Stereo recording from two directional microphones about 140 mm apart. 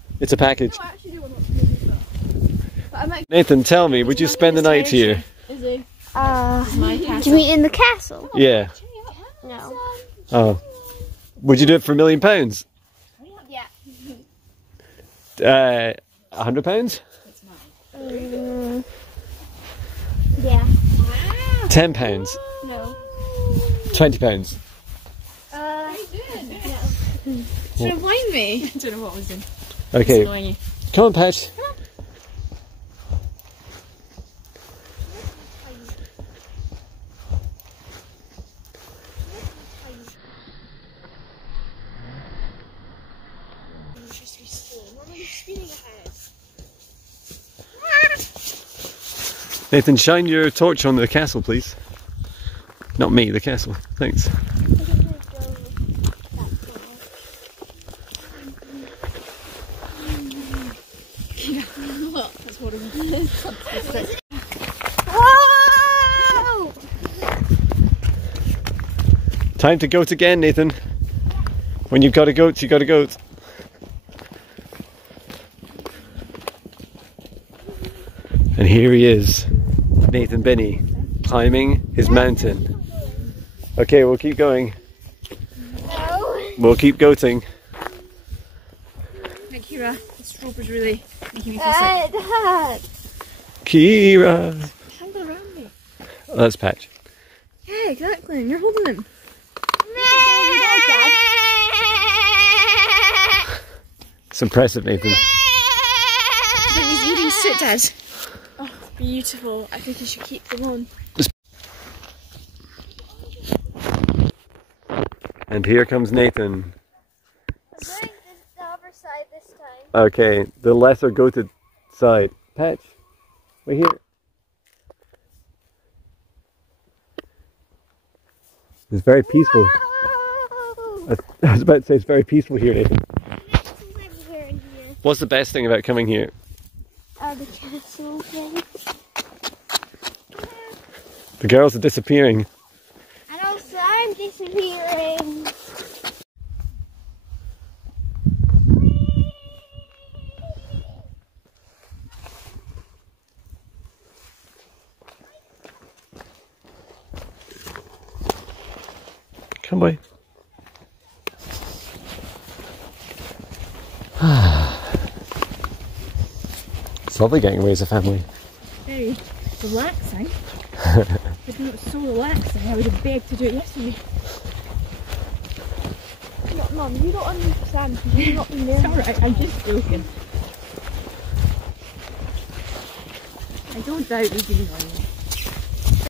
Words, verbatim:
It's a package. No, I actually do want to do that. But I'm like, Nathan, tell me, would you spend the night here? Is it? Uh, do you mean in the castle? Yeah. No. Oh. Would you do it for a million pounds? Yeah. Uh, a hundred pounds? Um, yeah. Ten pounds? No. Twenty pounds? Uh, no. Should have whined me. I don't know what I was doing. Okay. Come on, Patch. Come on. Nathan, shine your torch on the castle, please. Not me, the castle. Thanks. That's what it is. Whoa! Time to goat again, Nathan. When you've got a goat, you got a goat. And here he is, Nathan Binney, climbing his mountain. Okay, we'll keep going. No. We'll keep goating. Hey, Kira, this rope is really making me feel sick. Uh, Kira! Tangle around me. Oh, that's Patch. Yeah, exactly, and you're holding him. It's impressive, Nathan. He's eating sit, Dad. Oh, beautiful. I think you should keep them on. And here comes Nathan. I'm going the other side this time. Okay, the lesser goated side. Patch, we're here. It's very peaceful. I was about to say it's very peaceful here, Nathan. What's the best thing about coming here? Uh, the castle thing. The girls are disappearing. And also I'm disappearing. Come boy. It's lovely getting away as a family. Very relaxing. If it was so relaxing, I would have begged to do it yesterday. No, Mum, you don't understand. You've not been there. It's alright, I'm just joking. I don't doubt you can win.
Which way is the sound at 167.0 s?
35° left (ahead or behind).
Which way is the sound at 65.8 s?
90° right.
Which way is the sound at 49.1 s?
20° left (ahead or behind).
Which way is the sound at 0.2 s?
30° left (ahead or behind).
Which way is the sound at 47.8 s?
90° left.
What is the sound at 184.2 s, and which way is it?
Speech, 40° left (ahead or behind).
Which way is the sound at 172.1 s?
45° right (ahead or behind).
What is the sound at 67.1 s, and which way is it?
Walk, 15° left (ahead or behind).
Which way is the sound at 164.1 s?
30° left (ahead or behind).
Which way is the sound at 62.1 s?
55° left (ahead or behind).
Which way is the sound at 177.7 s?
50° right (ahead or behind).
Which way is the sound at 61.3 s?
70° left (ahead or behind).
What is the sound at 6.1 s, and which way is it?
Speech, 20° left (ahead or behind).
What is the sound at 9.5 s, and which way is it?
Cat, 20° left (ahead or behind).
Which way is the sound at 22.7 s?
40° left (ahead or behind).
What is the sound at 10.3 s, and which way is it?
Speech, 20° left (ahead or behind).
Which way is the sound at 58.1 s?
60° left (ahead or behind).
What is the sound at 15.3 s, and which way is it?
Speech, 10° left (ahead or behind).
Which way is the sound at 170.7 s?
25° left (ahead or behind).